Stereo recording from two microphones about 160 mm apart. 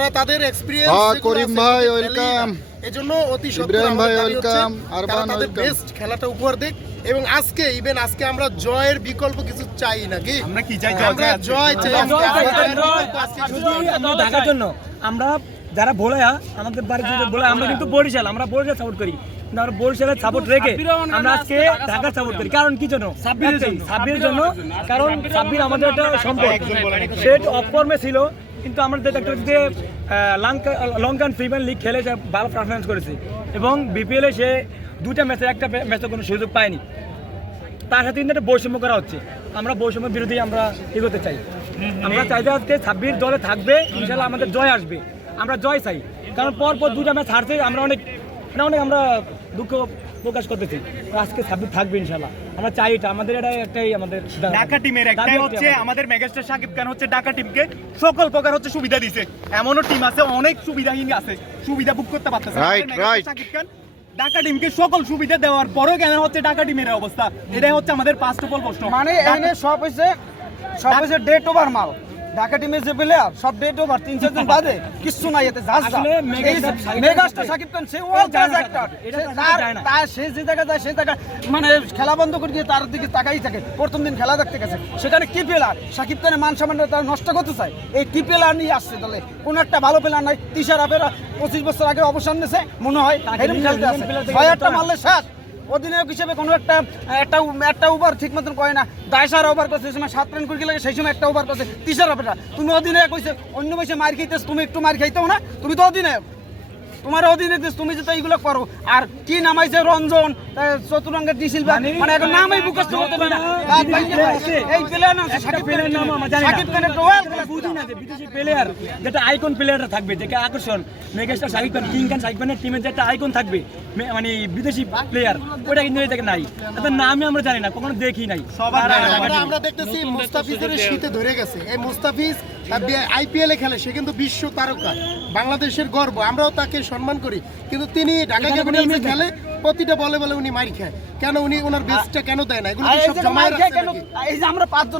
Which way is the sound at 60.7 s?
35° left (ahead or behind).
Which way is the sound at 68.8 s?
20° left (ahead or behind).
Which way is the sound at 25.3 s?
30° left (ahead or behind).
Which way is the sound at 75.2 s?
20° left (ahead or behind).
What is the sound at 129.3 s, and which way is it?
Speech, 35° left (ahead or behind).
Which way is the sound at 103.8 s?
10° left (ahead or behind).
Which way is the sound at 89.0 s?
35° left (ahead or behind).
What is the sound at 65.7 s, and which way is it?
Speech, 25° left (ahead or behind).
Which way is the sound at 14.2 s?
35° right (ahead or behind).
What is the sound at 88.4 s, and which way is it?
Speech, 20° left (ahead or behind).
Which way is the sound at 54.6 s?
55° left (ahead or behind).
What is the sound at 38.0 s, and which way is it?
Speech, 5° right (ahead or behind).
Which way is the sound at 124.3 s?
Centre (ahead or behind).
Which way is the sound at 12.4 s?
30° right (ahead or behind).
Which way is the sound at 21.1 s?
10° right (ahead or behind).